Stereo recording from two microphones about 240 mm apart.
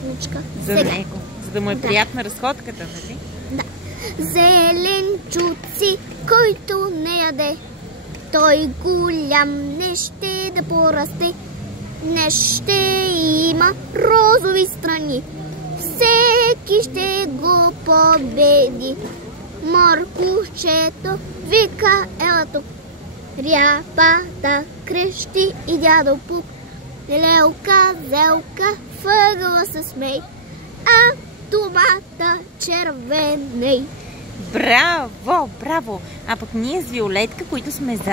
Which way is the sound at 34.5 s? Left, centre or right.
Centre.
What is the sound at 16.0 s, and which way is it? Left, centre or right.
Child singing, right.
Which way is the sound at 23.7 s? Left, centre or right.
Right.